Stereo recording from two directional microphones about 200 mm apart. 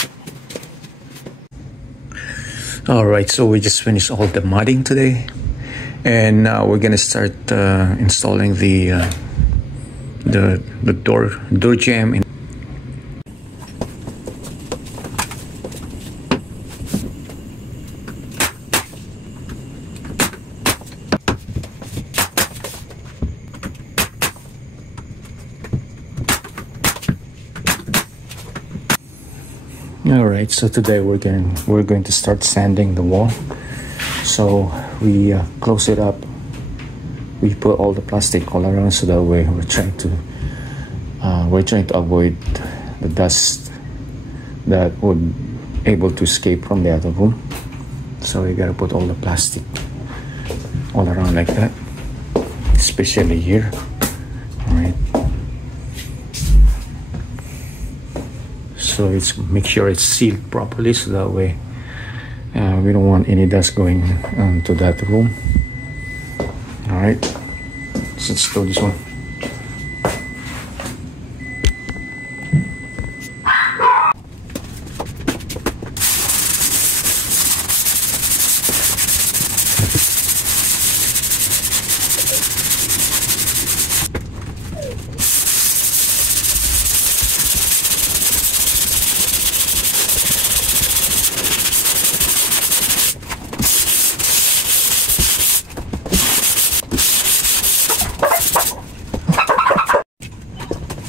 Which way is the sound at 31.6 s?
5° right (ahead or behind).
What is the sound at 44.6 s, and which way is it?
Speech, 15° right (ahead or behind).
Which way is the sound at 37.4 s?
15° right (ahead or behind).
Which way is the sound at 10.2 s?
15° right (ahead or behind).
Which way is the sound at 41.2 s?
20° right (ahead or behind).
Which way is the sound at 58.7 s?
10° right (ahead or behind).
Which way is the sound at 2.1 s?
10° right (ahead or behind).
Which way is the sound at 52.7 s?
10° right (ahead or behind).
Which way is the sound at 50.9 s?
15° right (ahead or behind).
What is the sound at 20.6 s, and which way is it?
Vehicle, 5° right (ahead or behind).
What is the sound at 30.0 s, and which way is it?
Speech, 25° right (ahead or behind).